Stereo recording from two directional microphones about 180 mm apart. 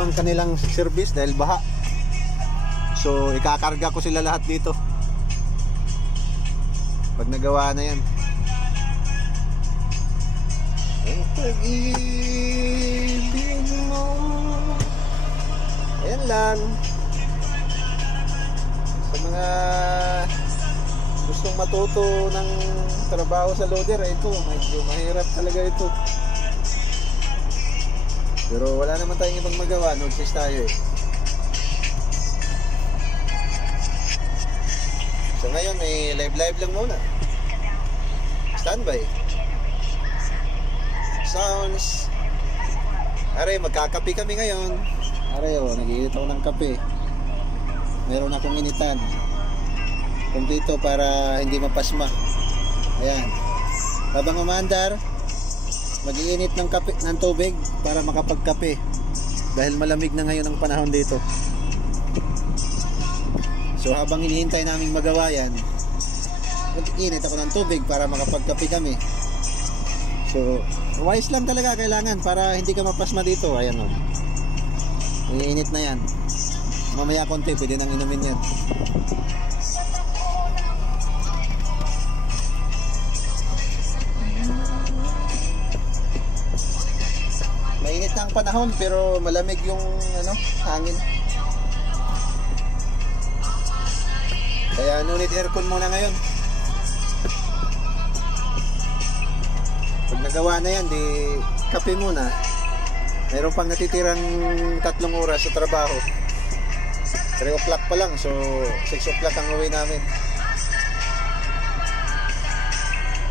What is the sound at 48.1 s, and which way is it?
Speech, 35° right (ahead or behind).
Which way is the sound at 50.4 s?
25° right (ahead or behind).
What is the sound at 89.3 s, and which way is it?
Speech, 10° right (ahead or behind).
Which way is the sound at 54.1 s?
35° right (ahead or behind).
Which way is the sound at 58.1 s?
45° right (ahead or behind).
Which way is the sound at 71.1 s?
40° right (ahead or behind).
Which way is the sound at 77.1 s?
40° right (ahead or behind).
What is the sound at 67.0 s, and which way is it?
Speech, 45° right (ahead or behind).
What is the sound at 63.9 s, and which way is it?
Speech, 40° right (ahead or behind).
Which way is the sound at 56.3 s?
30° right (ahead or behind).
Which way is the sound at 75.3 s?
30° right (ahead or behind).